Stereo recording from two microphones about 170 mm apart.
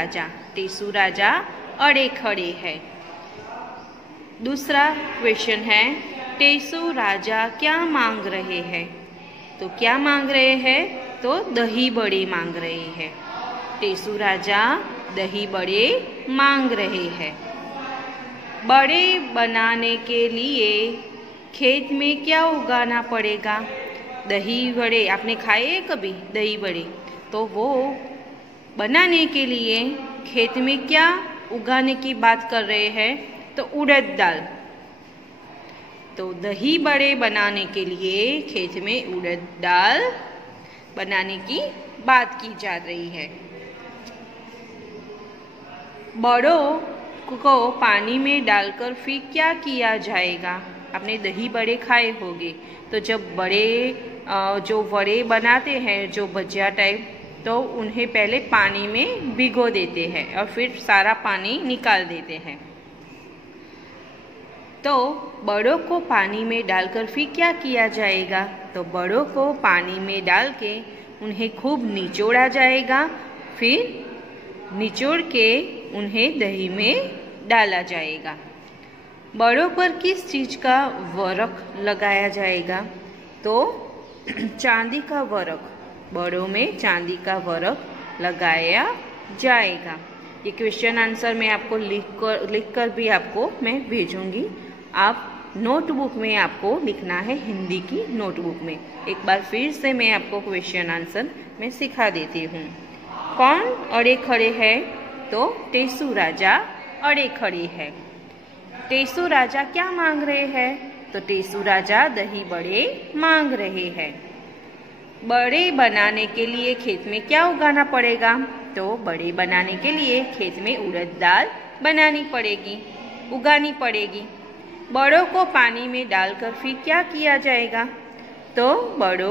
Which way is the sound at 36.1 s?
5° right (ahead or behind).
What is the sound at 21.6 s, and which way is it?
A woman's voice, centre (ahead or behind).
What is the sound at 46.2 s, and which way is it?
A woman's voice, centre (ahead or behind).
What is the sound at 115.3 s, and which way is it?
A woman's voice, centre (ahead or behind).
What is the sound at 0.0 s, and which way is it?
A woman's voice, 5° right (ahead or behind).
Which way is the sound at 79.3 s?
Centre (ahead or behind).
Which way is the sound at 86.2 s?
15° right (ahead or behind).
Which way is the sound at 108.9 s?
Centre (ahead or behind).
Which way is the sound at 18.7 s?
Centre (ahead or behind).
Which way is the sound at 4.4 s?
Centre (ahead or behind).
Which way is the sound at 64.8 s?
5° left (ahead or behind).